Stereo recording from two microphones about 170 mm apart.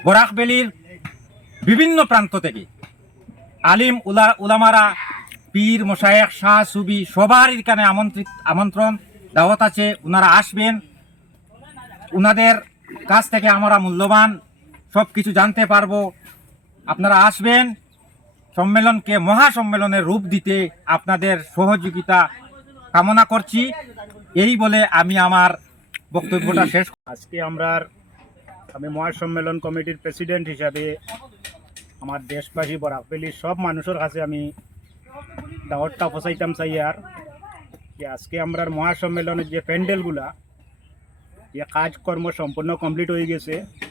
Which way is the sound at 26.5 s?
35° right (ahead or behind).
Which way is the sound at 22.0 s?
30° right (ahead or behind).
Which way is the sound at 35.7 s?
25° right (ahead or behind).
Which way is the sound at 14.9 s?
35° right (ahead or behind).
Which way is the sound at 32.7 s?
15° right (ahead or behind).